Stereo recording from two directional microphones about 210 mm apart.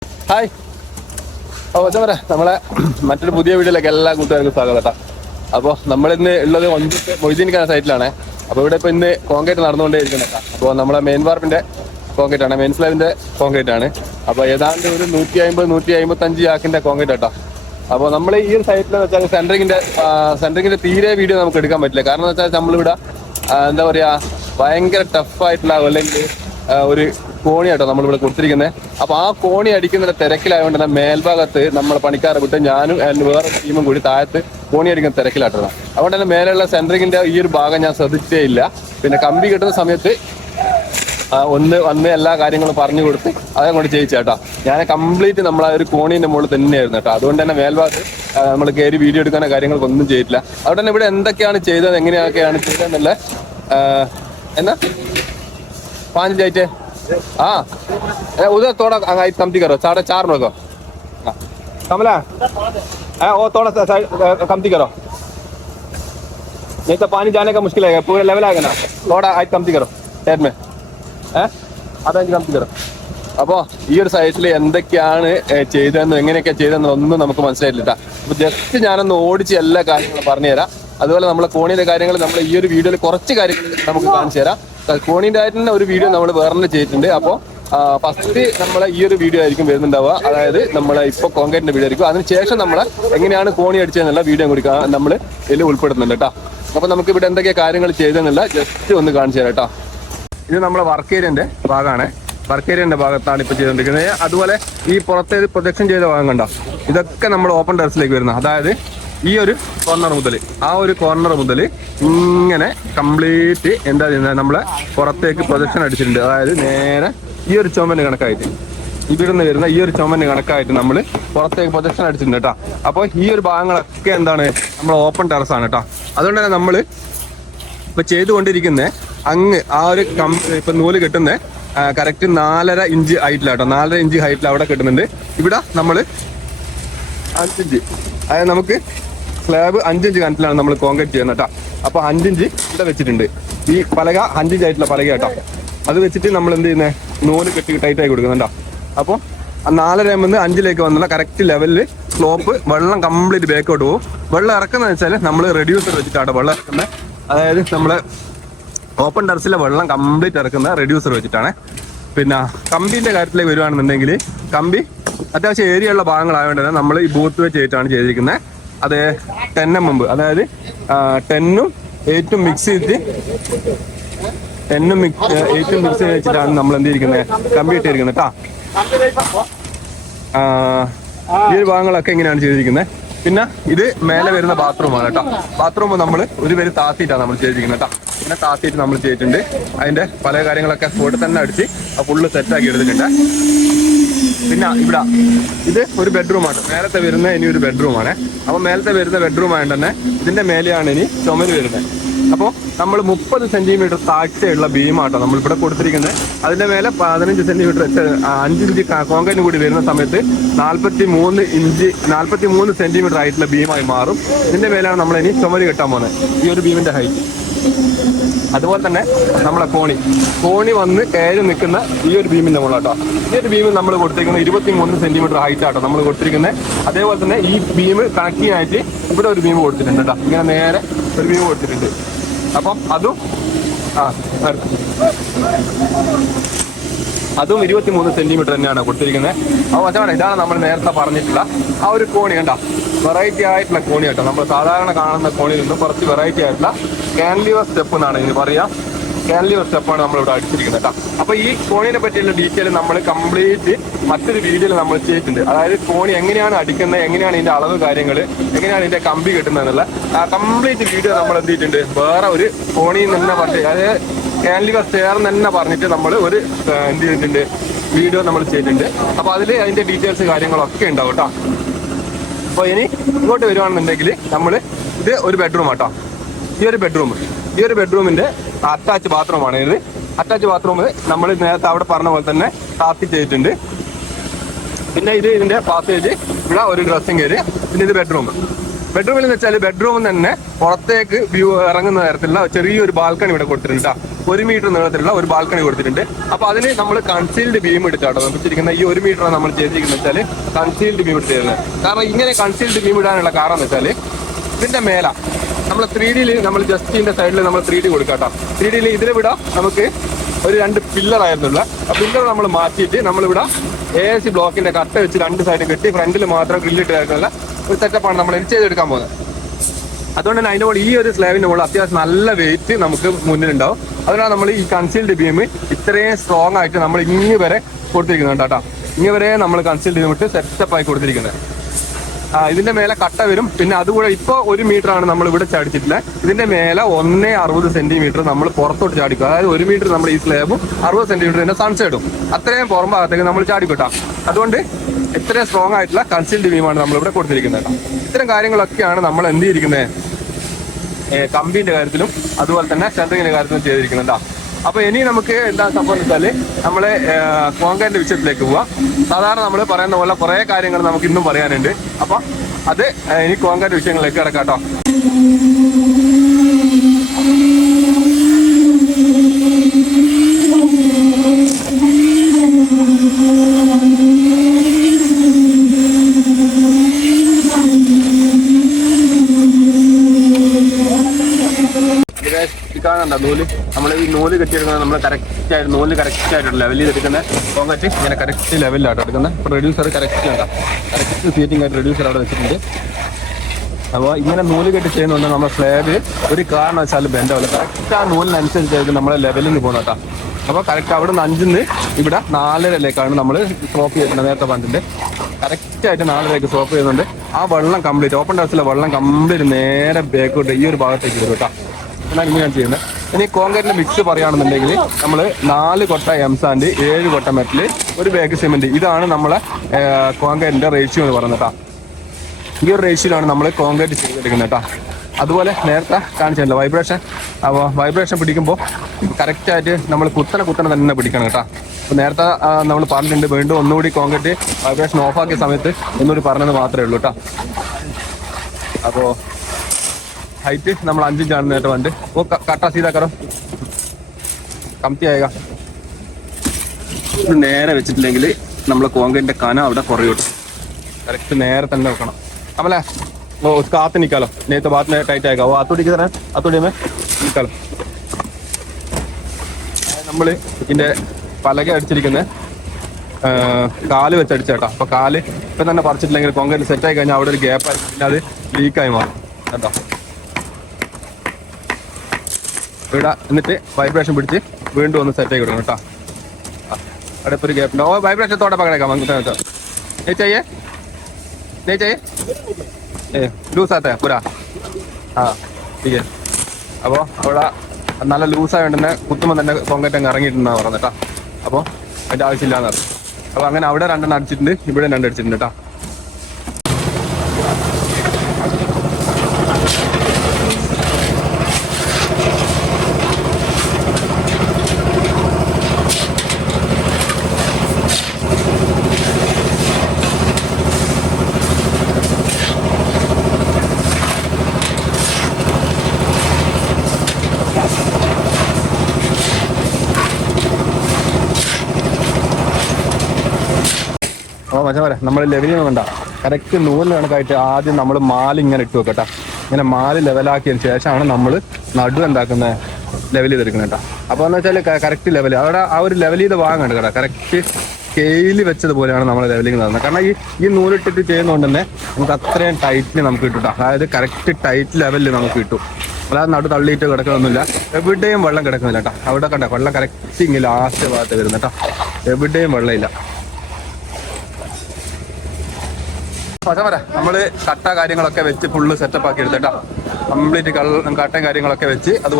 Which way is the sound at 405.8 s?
10° right (ahead or behind).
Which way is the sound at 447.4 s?
15° right (ahead or behind).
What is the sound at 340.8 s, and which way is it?
Speech, 15° right (ahead or behind).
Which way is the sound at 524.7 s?
5° right (ahead or behind).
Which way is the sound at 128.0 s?
15° right (ahead or behind).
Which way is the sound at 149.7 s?
15° right (ahead or behind).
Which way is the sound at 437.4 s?
Centre (ahead or behind).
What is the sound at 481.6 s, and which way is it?
Speech, 15° right (ahead or behind).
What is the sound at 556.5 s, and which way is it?
Speech, 5° right (ahead or behind).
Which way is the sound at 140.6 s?
20° right (ahead or behind).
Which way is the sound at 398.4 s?
Centre (ahead or behind).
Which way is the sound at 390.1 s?
50° right (ahead or behind).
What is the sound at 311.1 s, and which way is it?
Speech, 20° right (ahead or behind).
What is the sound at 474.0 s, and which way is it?
Speech, 15° right (ahead or behind).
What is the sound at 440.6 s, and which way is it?
Speech, 15° right (ahead or behind).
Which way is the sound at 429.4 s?
15° right (ahead or behind).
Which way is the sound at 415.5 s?
15° right (ahead or behind).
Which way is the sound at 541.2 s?
15° right (ahead or behind).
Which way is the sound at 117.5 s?
10° right (ahead or behind).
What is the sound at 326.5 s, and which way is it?
Speech, 15° right (ahead or behind).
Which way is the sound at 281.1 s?
10° right (ahead or behind).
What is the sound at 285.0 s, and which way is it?
Speech, 10° right (ahead or behind).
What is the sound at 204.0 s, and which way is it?
Speech, 10° right (ahead or behind).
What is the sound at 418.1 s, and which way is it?
Speech, 15° right (ahead or behind).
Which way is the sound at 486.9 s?
5° right (ahead or behind).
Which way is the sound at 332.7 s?
10° right (ahead or behind).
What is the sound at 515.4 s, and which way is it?
Vehicle, centre (ahead or behind).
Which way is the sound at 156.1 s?
15° right (ahead or behind).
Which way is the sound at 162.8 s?
Centre (ahead or behind).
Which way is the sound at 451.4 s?
15° right (ahead or behind).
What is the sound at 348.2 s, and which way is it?
Speech, 15° right (ahead or behind).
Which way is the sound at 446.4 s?
Centre (ahead or behind).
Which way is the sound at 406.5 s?
Centre (ahead or behind).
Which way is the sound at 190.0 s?
5° right (ahead or behind).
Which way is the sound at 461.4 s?
20° right (ahead or behind).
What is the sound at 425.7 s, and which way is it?
Speech, 15° right (ahead or behind).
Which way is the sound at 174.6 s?
15° right (ahead or behind).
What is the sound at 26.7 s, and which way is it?
Speech, centre (ahead or behind).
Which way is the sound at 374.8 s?
Centre (ahead or behind).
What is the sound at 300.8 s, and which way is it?
Speech, 15° right (ahead or behind).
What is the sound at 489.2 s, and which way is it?
Speech, 15° right (ahead or behind).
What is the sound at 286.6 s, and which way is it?
Speech, 15° right (ahead or behind).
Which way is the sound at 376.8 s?
Centre (ahead or behind).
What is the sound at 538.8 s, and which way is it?
Speech, 5° right (ahead or behind).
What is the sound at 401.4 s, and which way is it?
Speech, centre (ahead or behind).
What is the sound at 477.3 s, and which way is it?
Speech, 15° right (ahead or behind).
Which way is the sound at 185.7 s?
15° right (ahead or behind).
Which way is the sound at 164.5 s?
15° right (ahead or behind).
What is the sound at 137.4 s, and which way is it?
Speech, centre (ahead or behind).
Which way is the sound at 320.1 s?
15° right (ahead or behind).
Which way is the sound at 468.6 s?
15° right (ahead or behind).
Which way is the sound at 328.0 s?
15° right (ahead or behind).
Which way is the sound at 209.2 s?
10° right (ahead or behind).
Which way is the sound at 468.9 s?
Centre (ahead or behind).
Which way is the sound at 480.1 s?
15° right (ahead or behind).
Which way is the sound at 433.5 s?
Centre (ahead or behind).